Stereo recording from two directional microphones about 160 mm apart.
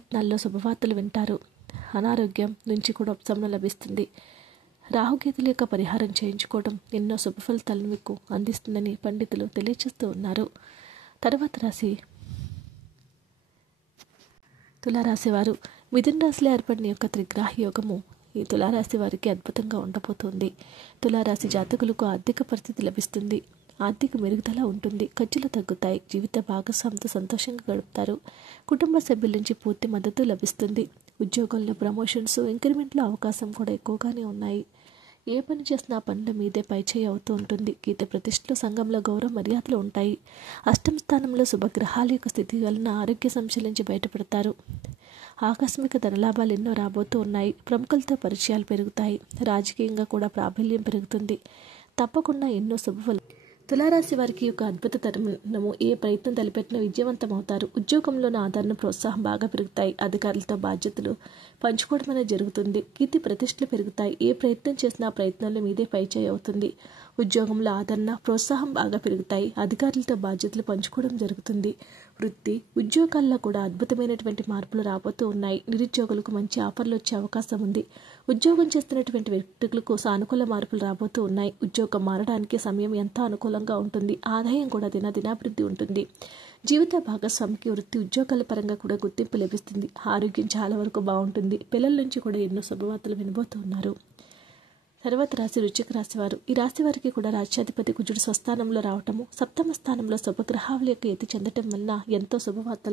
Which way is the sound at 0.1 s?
40° right (ahead or behind).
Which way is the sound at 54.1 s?
40° right (ahead or behind).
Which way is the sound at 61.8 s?
25° right (ahead or behind).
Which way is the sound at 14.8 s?
35° right (ahead or behind).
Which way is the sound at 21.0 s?
35° right (ahead or behind).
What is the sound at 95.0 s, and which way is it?
Speech, 30° right (ahead or behind).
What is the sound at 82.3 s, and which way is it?
Speech, 30° right (ahead or behind).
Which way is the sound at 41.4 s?
40° right (ahead or behind).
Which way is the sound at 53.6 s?
20° right (ahead or behind).